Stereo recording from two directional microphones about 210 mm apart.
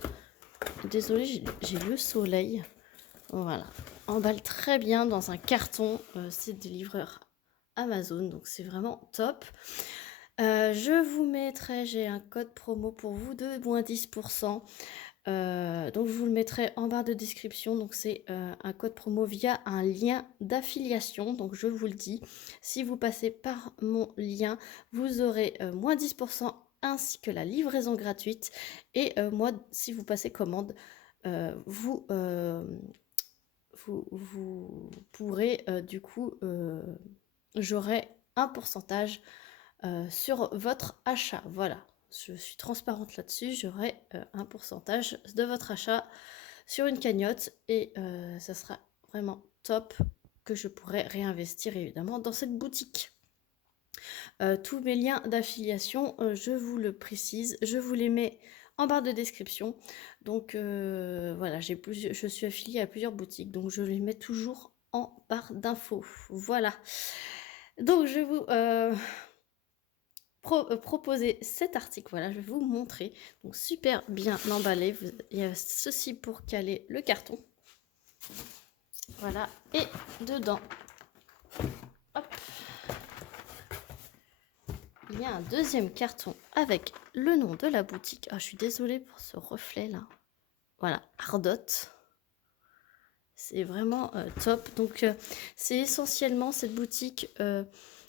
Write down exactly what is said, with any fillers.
Désolée, j'ai le soleil. Voilà. Emballe très bien dans un carton. Euh, c'est des livreurs Amazon, donc c'est vraiment top. Euh, je vous mettrai, j'ai un code promo pour vous de moins dix pour cent. Euh, donc je vous le mettrai en barre de description. Donc c'est euh, un code promo via un lien d'affiliation. Donc je vous le dis, si vous passez par mon lien, vous aurez euh, moins dix pour cent ainsi que la livraison gratuite. Et euh, moi, si vous passez commande, euh, vous, euh, vous, vous pourrez euh, du coup, euh, j'aurai un pourcentage euh, sur votre achat. Voilà. Je suis transparente là-dessus, j'aurai euh, un pourcentage de votre achat sur une cagnotte et euh, ça sera vraiment top que je pourrai réinvestir évidemment dans cette boutique. Euh, tous mes liens d'affiliation, euh, je vous le précise, je vous les mets en barre de description. Donc euh, voilà, j'ai plusieurs, je suis affiliée à plusieurs boutiques, donc je les mets toujours en barre d'infos. Voilà. Donc je vous... Euh, Pro, euh, proposer cet article, voilà, je vais vous montrer, donc super bien emballé, vous, il y a ceci pour caler le carton, voilà, et dedans, hop, il y a un deuxième carton avec le nom de la boutique. Ah, je suis désolée pour ce reflet là, voilà, Ardot. C'est vraiment euh, top. Donc euh, c'est essentiellement cette boutique euh,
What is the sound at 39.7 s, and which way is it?
Speech, 25° left (ahead or behind).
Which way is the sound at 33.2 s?
25° left (ahead or behind).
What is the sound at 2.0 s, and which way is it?
Speech, 35° left (ahead or behind).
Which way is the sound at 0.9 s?
20° left (ahead or behind).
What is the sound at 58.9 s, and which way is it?
Speech, 30° left (ahead or behind).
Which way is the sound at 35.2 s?
25° left (ahead or behind).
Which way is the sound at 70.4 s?
30° left (ahead or behind).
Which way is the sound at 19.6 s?
25° left (ahead or behind).